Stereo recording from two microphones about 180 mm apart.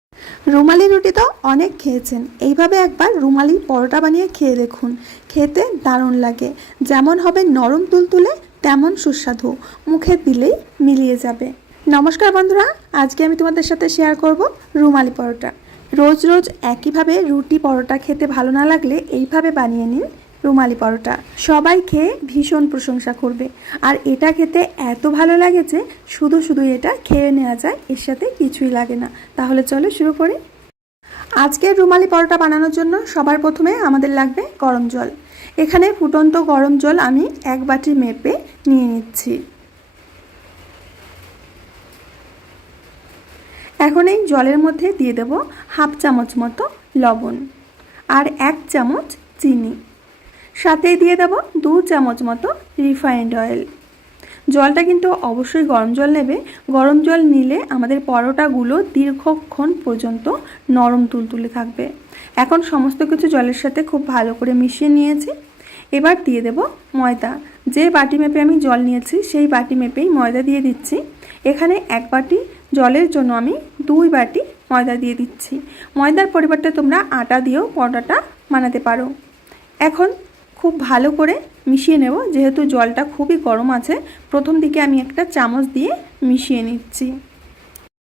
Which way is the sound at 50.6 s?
15° right (ahead or behind).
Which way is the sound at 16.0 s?
40° right (ahead or behind).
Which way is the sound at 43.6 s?
15° right (ahead or behind).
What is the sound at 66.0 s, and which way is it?
A woman's voice, 10° right (ahead or behind).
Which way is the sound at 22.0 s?
20° right (ahead or behind).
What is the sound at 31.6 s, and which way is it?
A woman's voice, 30° right (ahead or behind).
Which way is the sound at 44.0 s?
15° right (ahead or behind).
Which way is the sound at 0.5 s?
40° right (ahead or behind).